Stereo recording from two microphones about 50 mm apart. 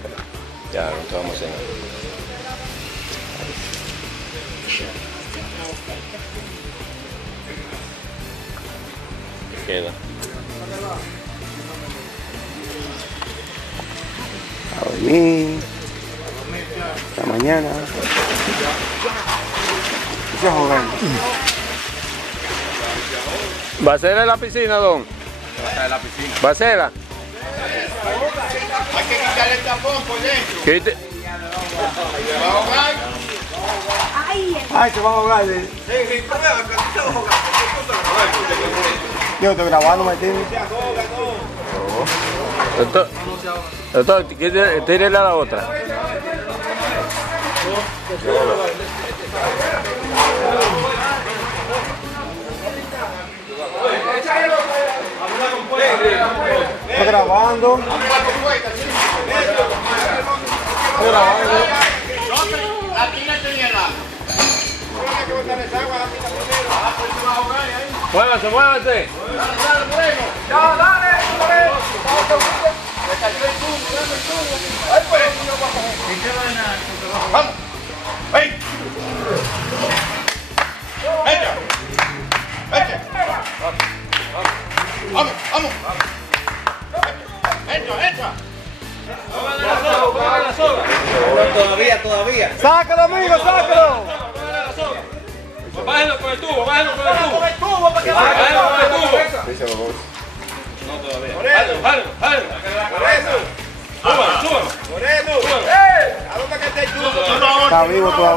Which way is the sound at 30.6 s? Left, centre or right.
Right.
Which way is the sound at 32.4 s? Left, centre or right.
Centre.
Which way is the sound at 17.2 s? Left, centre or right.
Left.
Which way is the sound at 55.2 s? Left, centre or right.
Left.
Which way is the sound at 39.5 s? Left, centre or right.
Left.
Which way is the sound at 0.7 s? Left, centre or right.
Right.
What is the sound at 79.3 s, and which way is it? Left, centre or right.
Music, left.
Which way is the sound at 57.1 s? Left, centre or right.
Left.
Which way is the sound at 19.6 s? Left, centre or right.
Centre.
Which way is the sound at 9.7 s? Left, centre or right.
Right.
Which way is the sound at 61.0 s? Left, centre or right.
Left.